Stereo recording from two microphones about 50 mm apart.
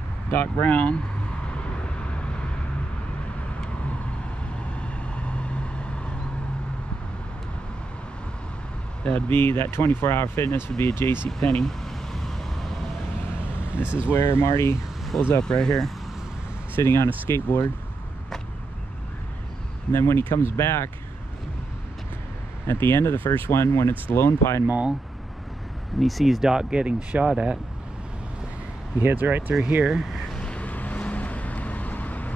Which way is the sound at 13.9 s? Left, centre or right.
Left.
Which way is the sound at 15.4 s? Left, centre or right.
Centre.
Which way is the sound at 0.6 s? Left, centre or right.
Left.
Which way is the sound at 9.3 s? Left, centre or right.
Left.